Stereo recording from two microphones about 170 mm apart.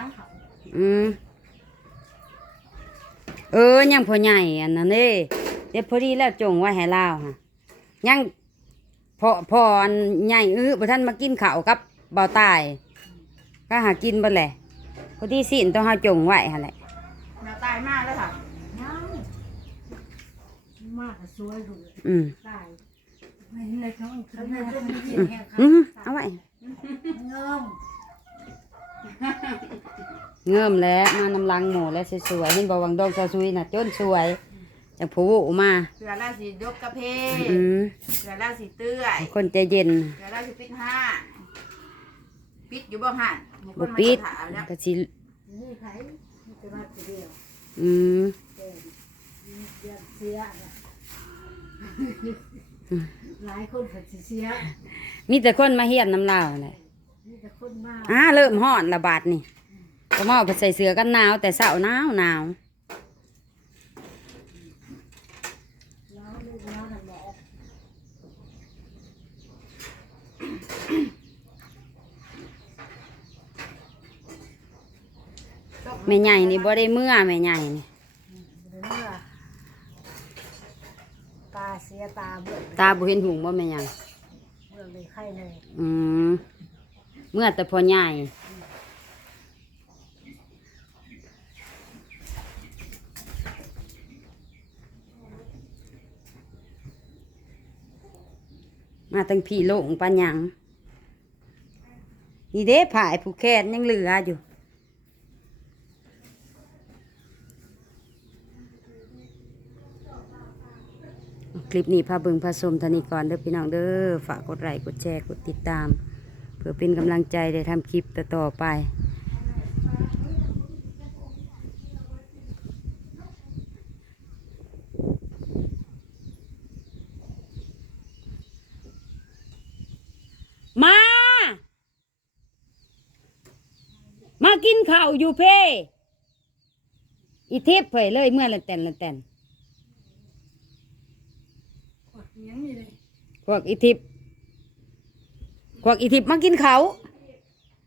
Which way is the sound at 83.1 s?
25° left (ahead or behind).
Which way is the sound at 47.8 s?
25° left (ahead or behind).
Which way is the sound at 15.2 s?
5° right (ahead or behind).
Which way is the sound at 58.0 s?
10° left (ahead or behind).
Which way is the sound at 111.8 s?
10° left (ahead or behind).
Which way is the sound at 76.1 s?
25° left (ahead or behind).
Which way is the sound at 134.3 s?
40° left (ahead or behind).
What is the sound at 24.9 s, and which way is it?
A woman's voice, 20° left (ahead or behind).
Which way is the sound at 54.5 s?
20° left (ahead or behind).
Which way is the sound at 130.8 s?
35° left (ahead or behind).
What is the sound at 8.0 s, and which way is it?
A woman's voice, 10° left (ahead or behind).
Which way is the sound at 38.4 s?
Centre (ahead or behind).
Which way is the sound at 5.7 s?
5° right (ahead or behind).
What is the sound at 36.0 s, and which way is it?
Speech, 5° right (ahead or behind).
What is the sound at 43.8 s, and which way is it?
A woman's voice, 25° left (ahead or behind).